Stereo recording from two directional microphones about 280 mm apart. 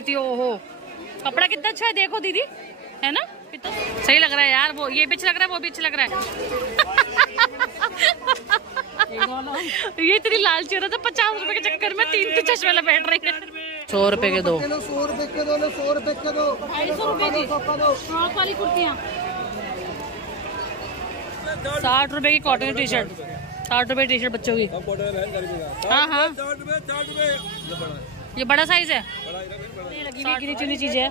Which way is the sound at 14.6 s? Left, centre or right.
Centre.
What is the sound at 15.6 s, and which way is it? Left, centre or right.
Speech, centre.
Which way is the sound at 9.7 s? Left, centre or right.
Centre.